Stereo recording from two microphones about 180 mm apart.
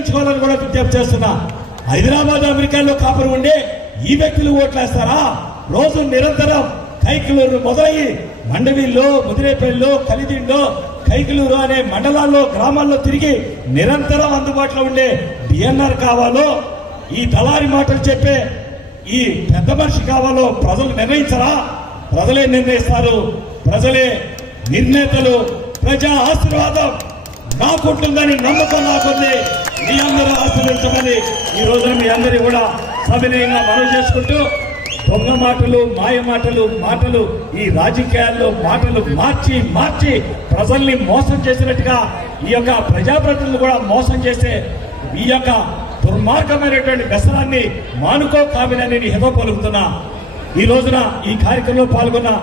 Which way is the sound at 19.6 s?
45° left (ahead or behind).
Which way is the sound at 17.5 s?
45° left (ahead or behind).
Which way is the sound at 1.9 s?
45° left (ahead or behind).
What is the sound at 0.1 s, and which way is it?
A man's voice, 45° left (ahead or behind).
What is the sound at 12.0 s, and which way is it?
A man's voice, 45° left (ahead or behind).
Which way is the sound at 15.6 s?
45° left (ahead or behind).